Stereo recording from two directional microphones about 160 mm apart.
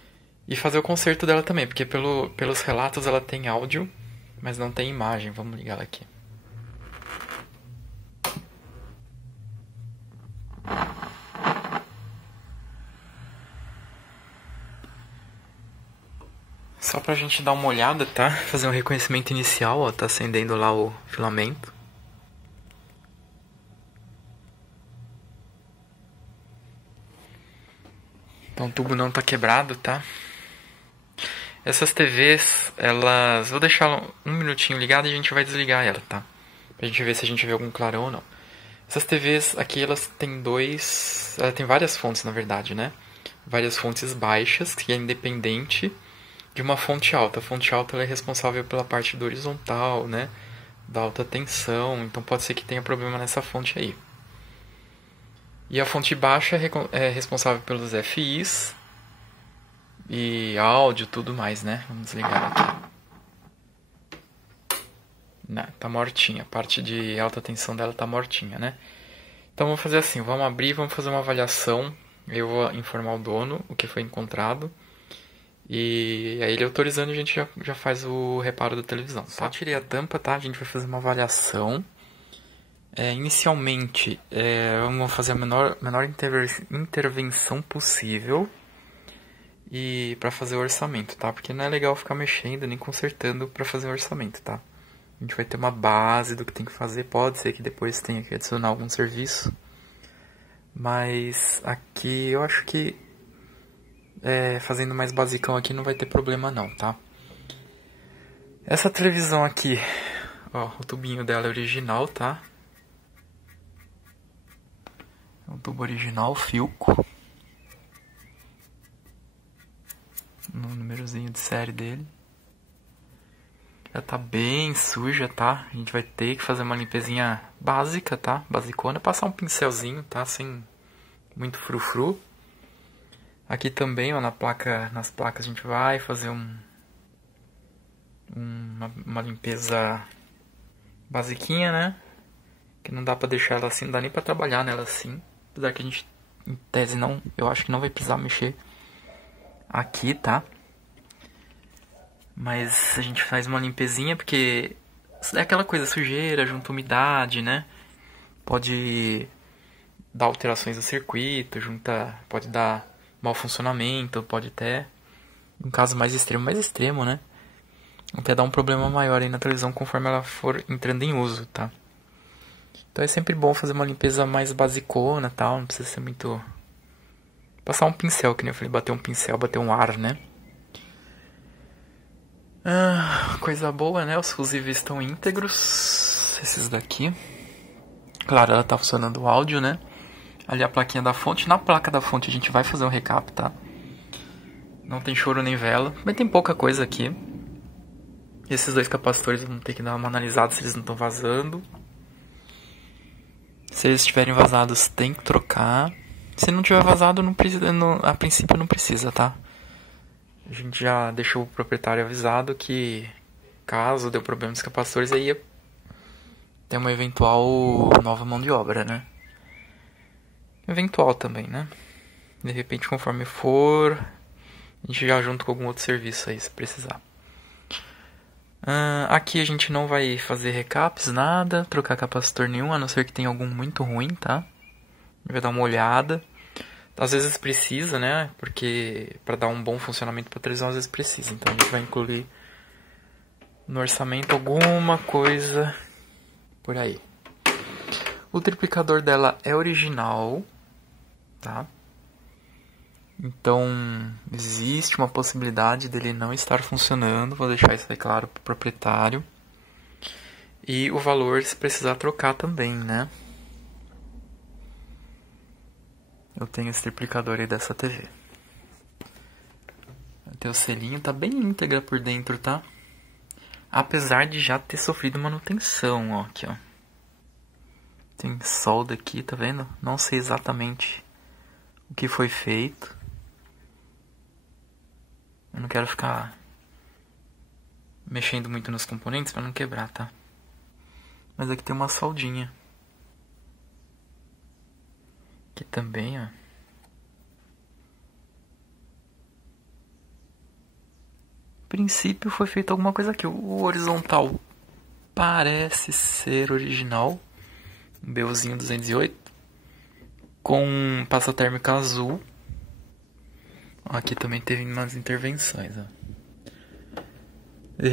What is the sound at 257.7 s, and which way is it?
Speech, 30° right (ahead or behind).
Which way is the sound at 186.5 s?
35° right (ahead or behind).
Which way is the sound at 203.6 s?
45° right (ahead or behind).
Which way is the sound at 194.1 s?
Centre (ahead or behind).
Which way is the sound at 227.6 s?
5° right (ahead or behind).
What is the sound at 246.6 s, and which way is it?
Speech, 30° right (ahead or behind).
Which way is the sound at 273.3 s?
25° right (ahead or behind).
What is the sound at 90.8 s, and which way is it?
Speech, 5° right (ahead or behind).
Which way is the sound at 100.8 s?
15° right (ahead or behind).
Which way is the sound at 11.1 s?
35° left (ahead or behind).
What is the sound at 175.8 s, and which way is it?
Speech, centre (ahead or behind).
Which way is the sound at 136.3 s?
10° left (ahead or behind).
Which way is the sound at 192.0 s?
25° right (ahead or behind).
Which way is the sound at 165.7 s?
25° right (ahead or behind).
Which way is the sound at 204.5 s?
45° right (ahead or behind).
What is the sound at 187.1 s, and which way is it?
Speech, 50° right (ahead or behind).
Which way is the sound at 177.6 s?
Centre (ahead or behind).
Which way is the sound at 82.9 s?
40° right (ahead or behind).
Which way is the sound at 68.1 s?
10° right (ahead or behind).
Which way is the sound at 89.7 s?
5° right (ahead or behind).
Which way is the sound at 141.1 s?
15° left (ahead or behind).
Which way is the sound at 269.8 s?
30° right (ahead or behind).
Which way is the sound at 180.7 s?
30° right (ahead or behind).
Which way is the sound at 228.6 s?
Centre (ahead or behind).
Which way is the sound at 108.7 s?
15° right (ahead or behind).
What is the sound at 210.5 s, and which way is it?
Speech, 15° right (ahead or behind).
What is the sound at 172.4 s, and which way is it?
Speech, 25° right (ahead or behind).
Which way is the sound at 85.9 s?
15° right (ahead or behind).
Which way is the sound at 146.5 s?
30° right (ahead or behind).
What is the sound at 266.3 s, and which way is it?
Speech, 15° right (ahead or behind).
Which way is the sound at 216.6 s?
30° right (ahead or behind).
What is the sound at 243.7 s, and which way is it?
Speech, 5° right (ahead or behind).